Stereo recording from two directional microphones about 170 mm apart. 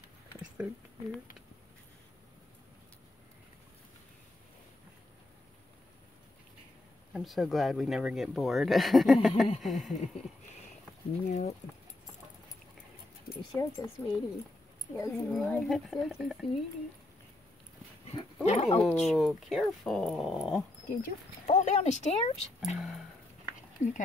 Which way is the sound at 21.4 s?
45° left (ahead or behind).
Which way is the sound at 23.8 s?
45° left (ahead or behind).